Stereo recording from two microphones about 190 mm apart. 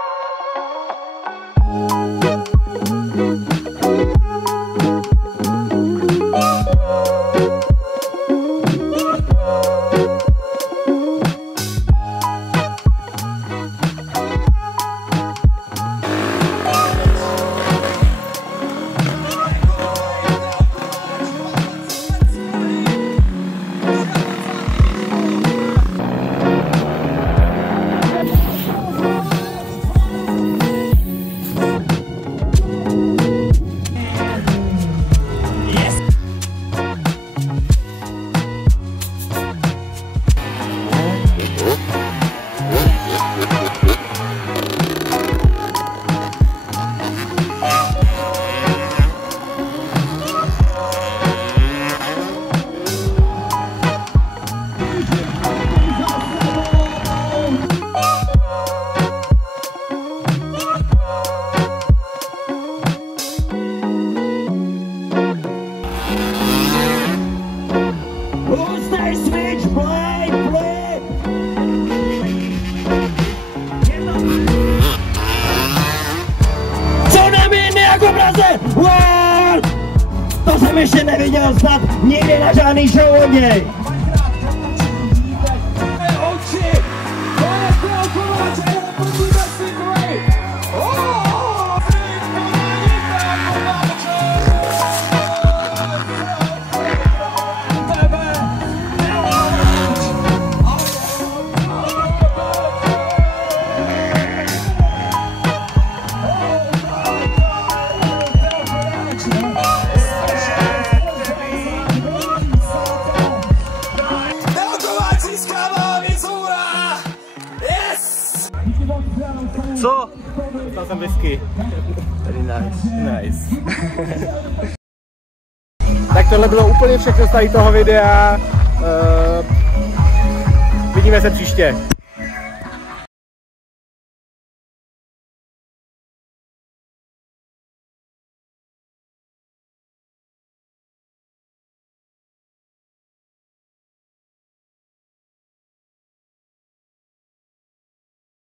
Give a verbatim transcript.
Wow! To jsem ještě neviděl snad nikdy na žádný show od něj. Co? Dostal jsem whisky. Very nice. Nice. Tak tohle bylo úplně všechno z tady toho videa. Uh, vidíme se příště.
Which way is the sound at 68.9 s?
Centre (ahead or behind).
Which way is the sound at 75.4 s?
5° right (ahead or behind).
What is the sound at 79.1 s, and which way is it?
Music, 35° left (ahead or behind).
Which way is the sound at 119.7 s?
5° left (ahead or behind).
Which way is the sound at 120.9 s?
50° left (ahead or behind).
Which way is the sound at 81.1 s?
40° left (ahead or behind).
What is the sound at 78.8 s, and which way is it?
Music, 10° left (ahead or behind).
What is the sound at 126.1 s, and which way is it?
Music, 15° left (ahead or behind).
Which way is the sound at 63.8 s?
Centre (ahead or behind).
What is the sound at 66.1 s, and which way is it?
Music, centre (ahead or behind).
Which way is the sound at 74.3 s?
Centre (ahead or behind).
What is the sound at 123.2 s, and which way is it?
Music, 5° left (ahead or behind).